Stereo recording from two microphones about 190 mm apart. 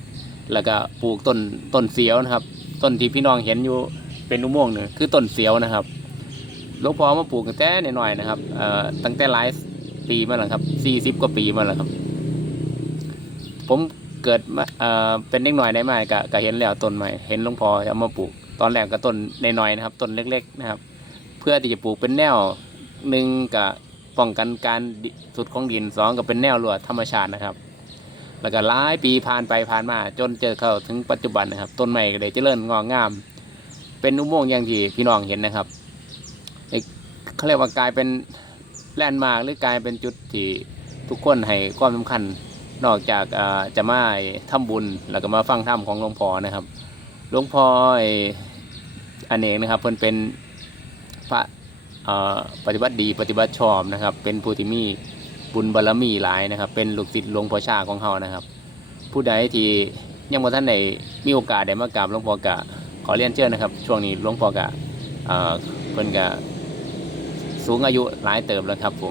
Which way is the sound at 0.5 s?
20° right (ahead or behind).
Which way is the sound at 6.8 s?
20° right (ahead or behind).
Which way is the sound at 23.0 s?
20° right (ahead or behind).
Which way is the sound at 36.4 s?
20° right (ahead or behind).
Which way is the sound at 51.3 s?
20° right (ahead or behind).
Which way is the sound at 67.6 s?
20° right (ahead or behind).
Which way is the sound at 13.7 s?
20° right (ahead or behind).